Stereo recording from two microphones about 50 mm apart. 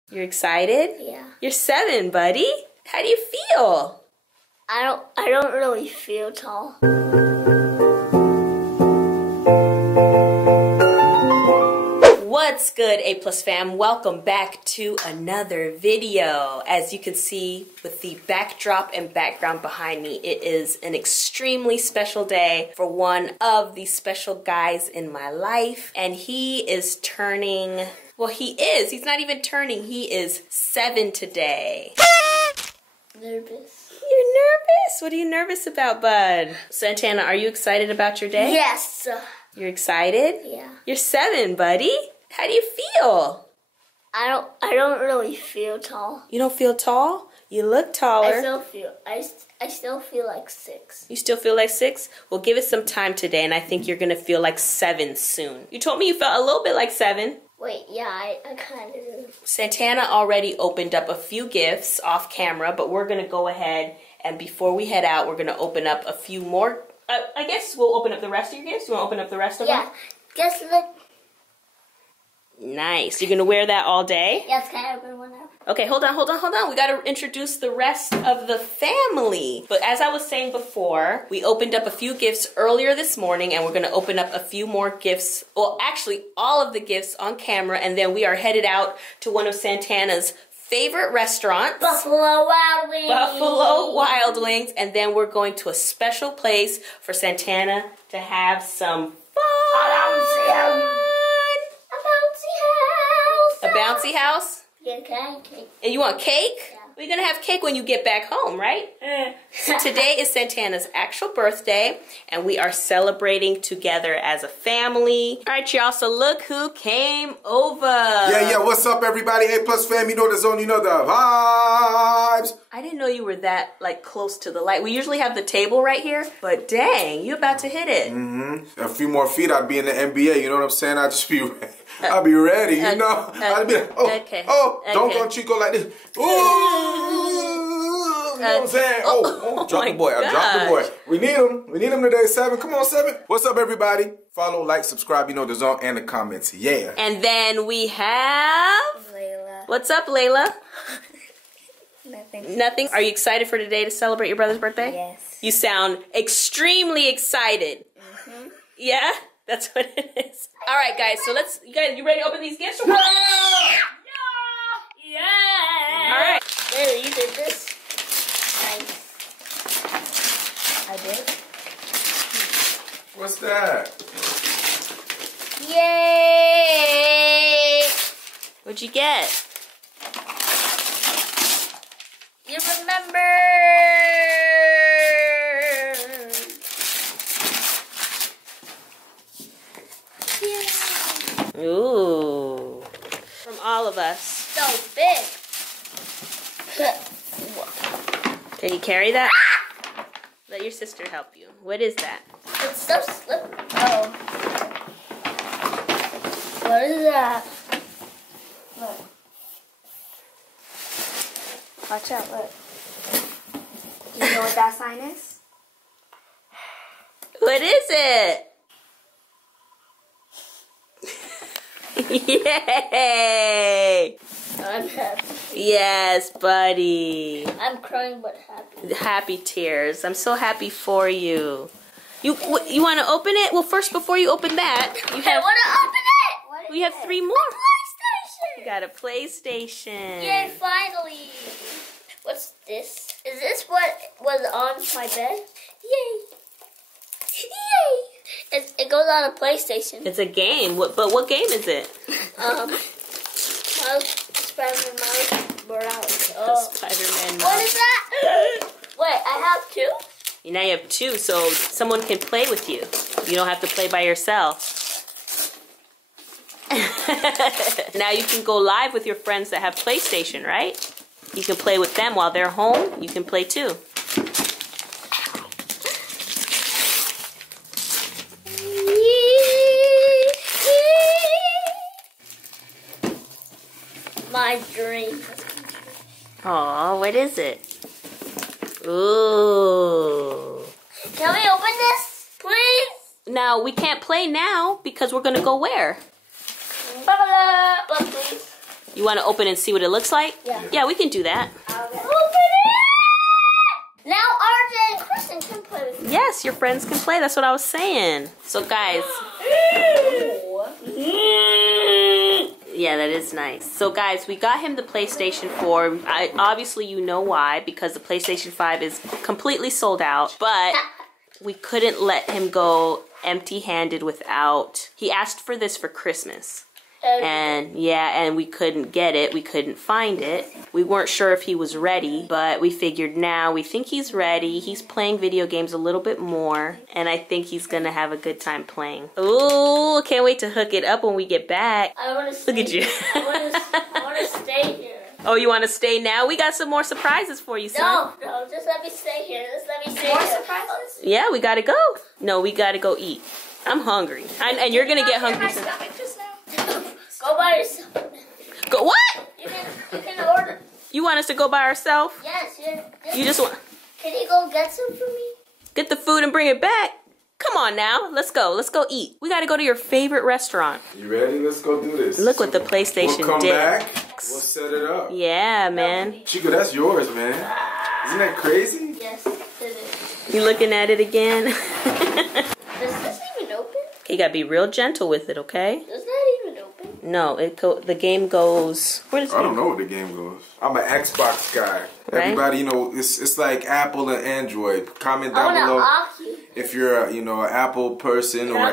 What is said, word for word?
You're excited? Yeah. You're seven, buddy. How do you feel? I don't, I don't really feel tall. What's good, A Plus fam? Welcome back to another video. As you can see with the backdrop and background behind me, it is an extremely special day for one of the special guys in my life. And he is turning, well he is, he's not even turning, he is seven today. Nervous. You're nervous? What are you nervous about, bud? Santana, are you excited about your day? Yes. You're excited? Yeah. You're seven, buddy. How do you feel? I don't. I don't really feel tall. You don't feel tall? You look taller. I still feel. I. I still feel like six. You still feel like six? Well, give it some time today, and I think you're gonna feel like seven soon. You told me you felt a little bit like seven. Wait, yeah, I, I kind of do. Santana already opened up a few gifts off camera, but we're gonna go ahead and before we head out, we're gonna open up a few more. Uh, I guess we'll open up the rest of your gifts. You wanna open up the rest of yeah. them? Yeah. Guess look. Nice. You're gonna wear that all day? Yes, can I open one now? Okay, hold on, hold on, hold on. We gotta introduce the rest of the family. But as I was saying before, we opened up a few gifts earlier this morning and we're gonna open up a few more gifts. Well, actually all of the gifts on camera, and then we are headed out to one of Santana's favorite restaurants. Buffalo Wild Wings. Buffalo Wild Wings. And then we're going to a special place for Santana to have some fun. A bouncy house? Yeah, can I have cake? And you want cake? Yeah. We're gonna have cake when you get back home, right? So today is Santana's actual birthday, and we are celebrating together as a family. All right, y'all, so look who came over. Yeah, yeah, what's up, everybody? A Plus fam, you know the zone, you know the vibes. I didn't know you were that, like, close to the light. We usually have the table right here, but dang, you about to hit it. Mm-hmm. A few more feet, I'd be in the N B A, you know what I'm saying? I'd just be ready. I'll be ready, you know. Uh, I'll be like, oh, okay. oh, okay. Don't go Chico like this. Ooh, you know what I'm saying? Oh, oh drop the boy. I dropped the boy. We need him. We need him today, Seven. Come on, Seven. What's up, everybody? Follow, like, subscribe, you know the zone, and the comments. Yeah. And then we have Layla. What's up, Layla? Nothing. Nothing? Are you excited for today to celebrate your brother's birthday? Yes. You sound extremely excited. Mm-hmm. Yeah? That's what it is. All right, guys. So let's. You guys, you ready to open these gifts? Yeah. Yeah. Yeah. All right. There, you did this. Nice. I did. What's that? Yay! What'd you get? You remember? Ooh. From all of us. So big. Can you carry that? Ah! Let your sister help you. What is that? It's so slippery. Oh. What is that? Look. Watch out, look. Do you know what that sign is? What is it? Yay! I'm happy. Yes, buddy. I'm crying but happy. Happy tears. I'm so happy for you. You you want to open it? Well, first, before you open that, you have. I want to open it. What we have it? three more. A PlayStation. You got a PlayStation. Yay! Finally. What's this? Is this what was on my bed? Yay! Yay! It, it goes on a PlayStation. It's a game. What? But what game is it? um, Miles, Spider-Man Miles Morales. Oh. Spider-Man. What is that? Wait, I have two. Now you have two, so someone can play with you. You don't have to play by yourself. Now you can go live with your friends that have PlayStation, right? You can play with them while they're home. You can play too. My dream. Aw, what is it? Ooh. Can we open this, please? Now, we can't play now because we're going to go where? Look, please. You want to open and see what it looks like? Yeah. Yeah, we can do that. Okay. Open it! Now R J and Kristen can play with me. Yes, your friends can play. That's what I was saying. So, guys. Yeah, that is nice. So, guys, we got him the PlayStation four. I, obviously, you know why. Because the PlayStation five is completely sold out. But we couldn't let him go empty-handed without... He asked for this for Christmas. And, yeah, and we couldn't get it. We couldn't find it. We weren't sure if he was ready. But we figured now we think he's ready. He's playing video games a little bit more. And I think he's going to have a good time playing. Ooh, can't wait to hook it up when we get back. I want to stay. Look at you. I want to stay here. Oh, you want to stay now? We got some more surprises for you, son. No, no, just let me stay here. Just let me stay more here. More surprises? Yeah, we got to go. No, we got to go eat. I'm hungry. I, and you're going to get hungry soon. Go by yourself. Go what? You can, you can order. You want us to go by ourselves? Yes. Just, you just want. Can you go get some for me? Get the food and bring it back. Come on now. Let's go. Let's go eat. We got to go to your favorite restaurant. You ready? Let's go do this. Look what the PlayStation we'll come did. Back. We'll set it up. Yeah, man. Chico, that's yours, man. Isn't that crazy? Yes, it is. You looking at it again? Does this even open? You got to be real gentle with it, okay? Does that even open? No, it go, the game goes... Where does I don't know where the game goes. I'm an Xbox guy. Right? Everybody, you know, it's it's like Apple and Android. Comment down below if you're a, you know, an Apple person or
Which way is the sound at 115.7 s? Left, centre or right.
Left.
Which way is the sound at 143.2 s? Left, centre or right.
Left.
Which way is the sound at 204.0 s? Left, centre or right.
Centre.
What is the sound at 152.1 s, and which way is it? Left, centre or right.
A woman's voice, centre.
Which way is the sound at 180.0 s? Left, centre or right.
Centre.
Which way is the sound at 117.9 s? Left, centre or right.
Centre.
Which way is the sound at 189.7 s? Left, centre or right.
Centre.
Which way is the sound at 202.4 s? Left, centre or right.
Centre.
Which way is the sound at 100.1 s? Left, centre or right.
Centre.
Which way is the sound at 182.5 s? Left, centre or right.
Centre.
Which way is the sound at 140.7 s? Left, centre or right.
Centre.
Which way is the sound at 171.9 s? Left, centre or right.
Centre.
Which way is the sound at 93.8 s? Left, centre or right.
Centre.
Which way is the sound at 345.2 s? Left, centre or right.
Centre.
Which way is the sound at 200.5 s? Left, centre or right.
Centre.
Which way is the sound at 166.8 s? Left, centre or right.
Centre.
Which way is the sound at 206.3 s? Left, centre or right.
Centre.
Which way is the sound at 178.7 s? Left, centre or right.
Centre.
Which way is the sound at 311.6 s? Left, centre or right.
Left.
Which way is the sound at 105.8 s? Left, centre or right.
Centre.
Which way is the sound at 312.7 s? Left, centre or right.
Centre.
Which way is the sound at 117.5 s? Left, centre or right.
Left.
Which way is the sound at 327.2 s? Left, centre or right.
Centre.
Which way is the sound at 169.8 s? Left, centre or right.
Centre.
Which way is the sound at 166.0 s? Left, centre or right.
Centre.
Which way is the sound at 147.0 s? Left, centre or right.
Centre.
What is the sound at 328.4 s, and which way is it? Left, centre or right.
Speech, centre.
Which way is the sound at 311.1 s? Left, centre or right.
Left.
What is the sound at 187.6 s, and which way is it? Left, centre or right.
Shuffling cards, centre.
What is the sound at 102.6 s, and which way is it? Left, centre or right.
Female singing, right.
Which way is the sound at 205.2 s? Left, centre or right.
Centre.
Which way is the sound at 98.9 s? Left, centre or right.
Centre.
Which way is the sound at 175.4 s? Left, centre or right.
Centre.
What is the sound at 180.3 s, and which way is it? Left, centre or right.
Coin, centre.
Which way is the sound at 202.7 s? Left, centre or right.
Centre.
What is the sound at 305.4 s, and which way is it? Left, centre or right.
A woman's voice, centre.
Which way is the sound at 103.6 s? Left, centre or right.
Centre.